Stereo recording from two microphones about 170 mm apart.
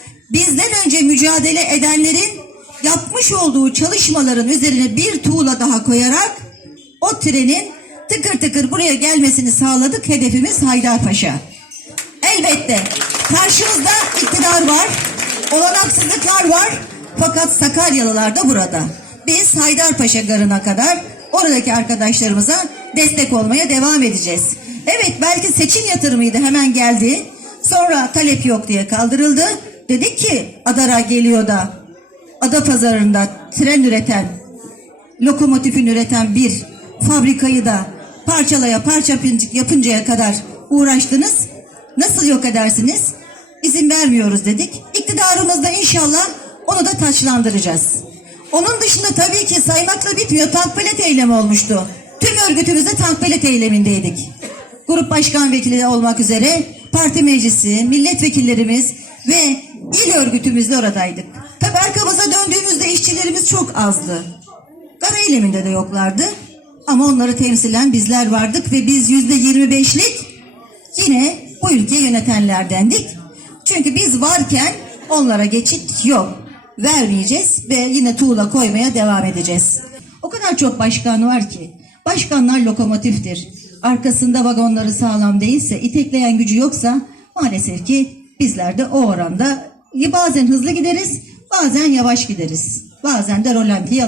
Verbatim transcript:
bizden önce mücadele edenlerin yapmış olduğu çalışmaların üzerine bir tuğla daha koyarak o trenin tıkır tıkır buraya gelmesini sağladık. Hedefimiz Haydarpaşa. Elbette karşımızda iktidar var, olanaksızlıklar var, fakat Sakaryalılar da burada. Biz Haydarpaşa garına kadar oradaki arkadaşlarımıza destek olmaya devam edeceğiz. Evet, belki seçim yatırımıydı, hemen geldi. Sonra talep yok diye kaldırıldı. Dedik ki Adara geliyor da Adapazarı'nda tren üreten, lokomotifin üreten bir fabrikayı da parçalaya parça yapıncaya kadar uğraştınız. Nasıl yok edersiniz? İzin vermiyoruz dedik. İktidarımızda inşallah onu da taçlandıracağız. Onun dışında tabii ki saymakla bitmiyor. Tankpelet eylemi olmuştu. Tüm örgütümüzde tankpelet eylemindeydik. Grup başkan vekili olmak üzere parti meclisi, milletvekillerimiz ve il örgütümüzle oradaydık. Tabii arkamıza döndüğümüzde işçilerimiz çok azdı. Gar eyleminde de yoklardı. Ama onları temsilen bizler vardık ve biz yüzde yirmi beşlik yine bu ülkeyi yönetenlerdendik. Çünkü biz varken onlara geçit yok. Vermeyeceğiz ve yine tuğla koymaya devam edeceğiz. O kadar çok başkan var ki. Başkanlar lokomotiftir. Arkasında vagonları sağlam değilse, itekleyen gücü yoksa maalesef ki bizler de o oranda bazen hızlı gideriz, bazen yavaş gideriz. Bazen de rolantiye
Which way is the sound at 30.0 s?
50° right (ahead or behind).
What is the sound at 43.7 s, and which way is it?
A woman's voice, 50° right (ahead or behind).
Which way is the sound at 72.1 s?
50° right (ahead or behind).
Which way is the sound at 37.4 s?
50° right (ahead or behind).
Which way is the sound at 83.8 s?
50° right (ahead or behind).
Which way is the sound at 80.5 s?
55° right (ahead or behind).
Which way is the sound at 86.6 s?
55° right (ahead or behind).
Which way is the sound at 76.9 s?
45° right (ahead or behind).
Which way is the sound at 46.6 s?
50° right (ahead or behind).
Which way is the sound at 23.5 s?
55° right (ahead or behind).